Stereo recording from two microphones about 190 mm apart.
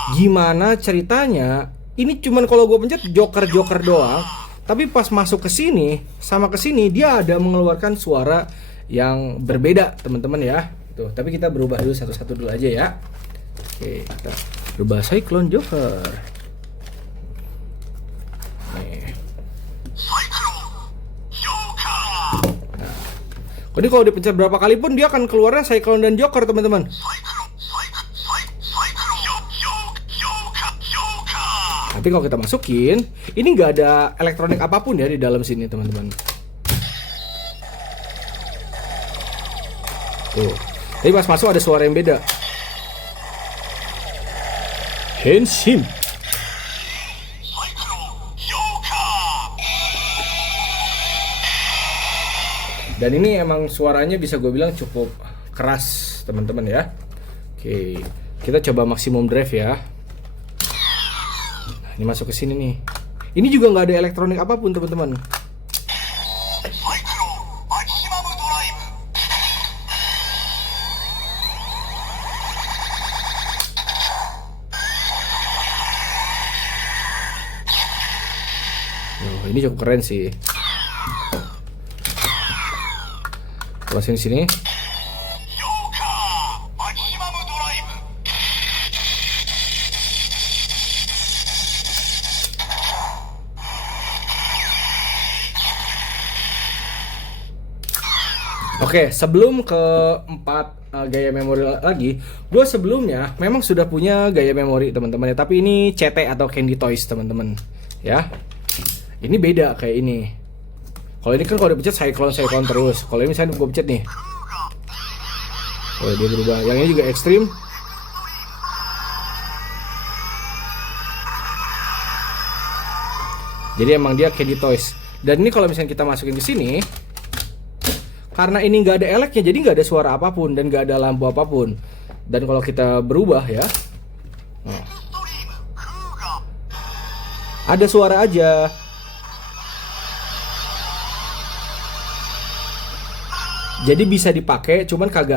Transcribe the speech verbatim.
Gimana ceritanya? Ini cuman kalau gue pencet joker-joker doang, tapi pas masuk ke sini sama ke sini dia ada mengeluarkan suara yang berbeda, teman-teman ya. Tuh, tapi kita berubah dulu satu-satu dulu aja ya. Oke, kita berubah Cyclone Joker. Nih. Nah, jadi kalau dipencet berapa kali pun dia akan keluarnya Cyclone dan Joker, teman-teman. Tapi kalau kita masukin, ini nggak ada elektronik apapun ya di dalam sini, teman-teman. Tuh, tapi pas masuk ada suara yang beda. Henshin. Dan ini emang suaranya bisa gue bilang cukup keras, teman-teman ya. Oke, kita coba maksimum drive ya. Ini masuk ke sini nih. Ini juga nggak ada elektronik apapun, teman-teman. Oh, ini cukup keren sih. Kalau sini sini. Oke, sebelum ke empat uh, gaya memori lagi, gue sebelumnya memang sudah punya gaya memori, teman-teman ya. Tapi ini C T atau Candy Toys, teman-teman ya. Ini beda kayak ini. Kalau ini kan kalau dipencet Cyclone Cyclone terus. Kalau ini misalnya gue pencet nih, oh dia berubah. Yang ini juga ekstrim. Jadi emang dia Candy Toys. Dan ini kalau misalnya kita masukin ke sini, karena ini nggak ada eleknya, jadi nggak ada suara apapun dan nggak ada lampu apapun. Dan kalau kita berubah ya, nah, ada suara aja. Jadi bisa dipakai, cuman kagak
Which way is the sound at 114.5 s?
Centre (ahead or behind).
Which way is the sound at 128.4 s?
50° left (ahead or behind).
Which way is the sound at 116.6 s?
50° left (ahead or behind).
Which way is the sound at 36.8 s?
15° left (ahead or behind).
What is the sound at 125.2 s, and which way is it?
Speech, 55° left (ahead or behind).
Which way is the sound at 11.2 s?
65° left (ahead or behind).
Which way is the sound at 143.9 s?
40° left (ahead or behind).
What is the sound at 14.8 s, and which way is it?
Speech, 70° left (ahead or behind).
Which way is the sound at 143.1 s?
Centre (ahead or behind).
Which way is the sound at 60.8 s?
40° left (ahead or behind).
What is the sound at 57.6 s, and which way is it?
Speech, 55° left (ahead or behind).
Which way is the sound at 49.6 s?
30° left (ahead or behind).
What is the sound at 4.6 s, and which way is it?
Speech, 45° left (ahead or behind).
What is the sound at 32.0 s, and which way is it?
Speech, 45° left (ahead or behind).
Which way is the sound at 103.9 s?
50° left (ahead or behind).